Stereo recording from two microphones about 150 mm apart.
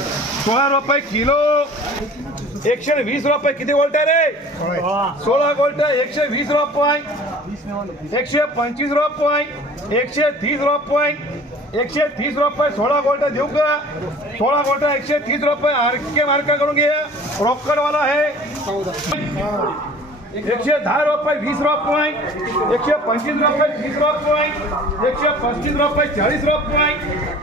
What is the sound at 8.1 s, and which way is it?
A man's voice, 30° left (ahead or behind).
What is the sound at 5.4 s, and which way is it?
A man's voice, 40° left (ahead or behind).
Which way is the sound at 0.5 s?
40° left (ahead or behind).